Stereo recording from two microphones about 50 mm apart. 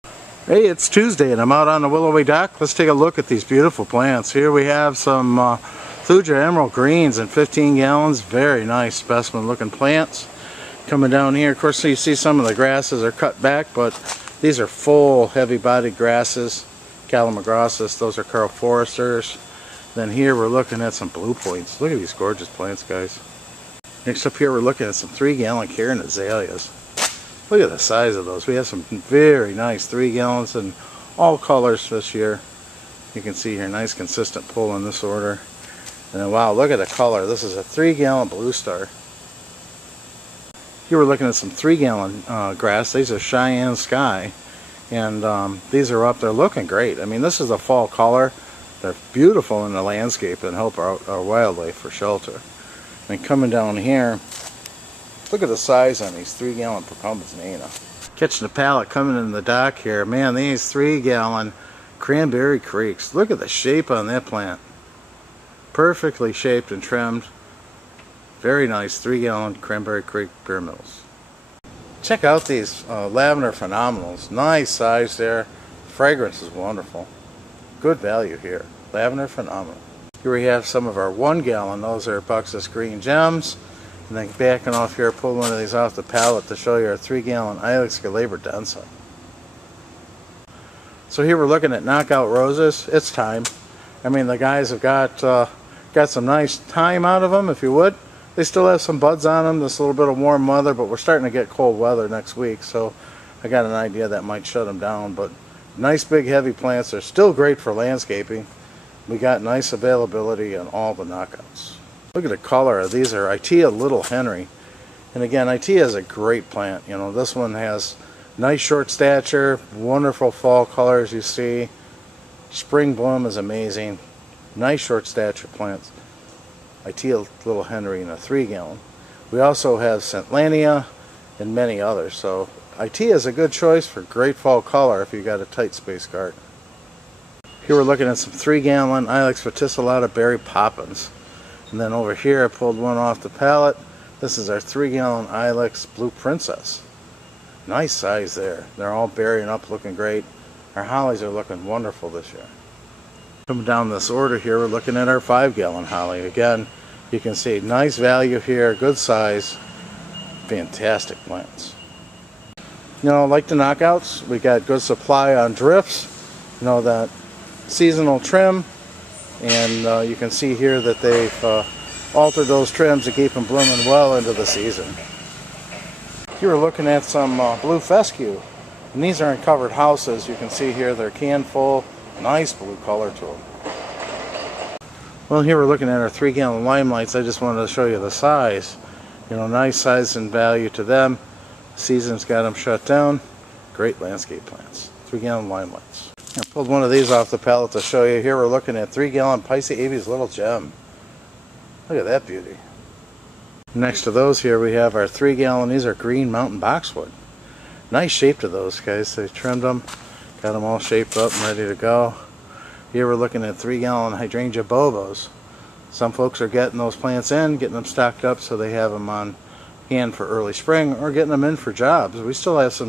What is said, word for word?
Hey, it's Tuesday and I'm out on the Willoway Dock. Let's take a look at these beautiful plants. Here we have some uh, Thuja Emerald Greens in fifteen gallons. Very nice specimen looking plants. Coming down here, of course you see some of the grasses are cut back, but these are full heavy bodied grasses. Calamagrostis, those are Carl Foresters. Then here we're looking at some blue points. Look at these gorgeous plants, guys. Next up here we're looking at some three gallon Karen azaleas. Look at the size of those. We have some very nice three gallons in all colors this year. You can see here, nice consistent pull in this order. And then, wow, look at the color. This is a three gallon Blue Star. Here we're looking at some three gallon uh, grass. These are Cheyenne Sky. And um, these are up there looking great. I mean, this is a fall color. They're beautiful in the landscape and help our, our wildlife for shelter. And coming down here, look at the size on these three gallon Procumbens Nana. Catching the pallet coming in the dock here. Man, these three gallon Cranberry Creeks. Look at the shape on that plant. Perfectly shaped and trimmed. Very nice three gallon Cranberry Creek pyramidals. Check out these uh, lavender phenomenals. Nice size there. Fragrance is wonderful. Good value here. Lavender phenomenal. Here we have some of our one gallon. Those are Buxus Green Gems. And then backing off here, pull one of these off the pallet to show you our three gallon Ilex Glaber Densa. So here we're looking at Knockout Roses. It's time. I mean, the guys have got uh, got some nice time out of them, if you would. They still have some buds on them. This little bit of warm weather, but we're starting to get cold weather next week, so I got an idea that might shut them down. But nice big heavy plants. They're still great for landscaping. We got nice availability on all the knockouts. Look at the color. These are Itea Little Henry. And again, Itea is a great plant. You know, this one has nice short stature, wonderful fall colors you see. Spring bloom is amazing. Nice short stature plants. Itea Little Henry in a three gallon. We also have Centlania and many others. So Itea is a good choice for great fall color if you've got a tight space garden. Here we're looking at some three gallon Ilex verticillata Berry Poppins. And then over here I pulled one off the pallet. This is our three gallon Ilex Blue Princess. Nice size there. They're all berrying up, looking great. Our hollies are looking wonderful this year. Coming down this order here, we're looking at our five gallon holly. Again, you can see nice value here, good size, fantastic plants. You know, like the knockouts, we got good supply on drifts. You know, that seasonal trim. And uh, you can see here that they've uh, altered those trims to keep them blooming well into the season. Here we're looking at some uh, blue fescue. And these are in covered houses. You can see here they're can full. Nice blue color to them. Well, here we're looking at our three gallon limelights. I just wanted to show you the size. You know, nice size and value to them. Season's got them shut down. Great landscape plants. three gallon limelights. I pulled one of these off the pallet to show you. Here we're looking at three gallon Pisces Aves Little Gem. Look at that beauty. Next to those here we have our three gallon. These are Green Mountain Boxwood. Nice shape to those guys. They trimmed them, got them all shaped up and ready to go. Here we're looking at three gallon Hydrangea Bobos. Some folks are getting those plants in, getting them stocked up so they have them on hand for early spring, or getting them in for jobs. We still have some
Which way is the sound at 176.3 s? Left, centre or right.
Right.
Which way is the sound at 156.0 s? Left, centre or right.
Centre.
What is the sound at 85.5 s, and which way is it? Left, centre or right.
Speech, right.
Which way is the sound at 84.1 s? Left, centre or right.
Right.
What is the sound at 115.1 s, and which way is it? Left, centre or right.
Speech, centre.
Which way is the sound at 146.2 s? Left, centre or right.
Right.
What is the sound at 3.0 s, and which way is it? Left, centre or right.
Speech, right.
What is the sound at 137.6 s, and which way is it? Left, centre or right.
Speech, right.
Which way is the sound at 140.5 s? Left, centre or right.
Right.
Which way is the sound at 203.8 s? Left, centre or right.
Right.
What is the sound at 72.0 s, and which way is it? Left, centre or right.
Speech, right.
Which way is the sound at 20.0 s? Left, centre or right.
Centre.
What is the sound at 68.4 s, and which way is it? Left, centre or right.
Speech, right.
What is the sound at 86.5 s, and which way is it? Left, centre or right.
Speech, right.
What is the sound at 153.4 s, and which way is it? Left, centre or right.
Speech, centre.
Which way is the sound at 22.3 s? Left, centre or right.
Right.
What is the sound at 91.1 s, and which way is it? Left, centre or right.
Speech, right.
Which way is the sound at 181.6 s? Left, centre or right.
Right.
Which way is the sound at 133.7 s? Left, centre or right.
Centre.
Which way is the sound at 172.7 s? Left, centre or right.
Centre.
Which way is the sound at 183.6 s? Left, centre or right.
Right.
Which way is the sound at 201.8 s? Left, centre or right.
Centre.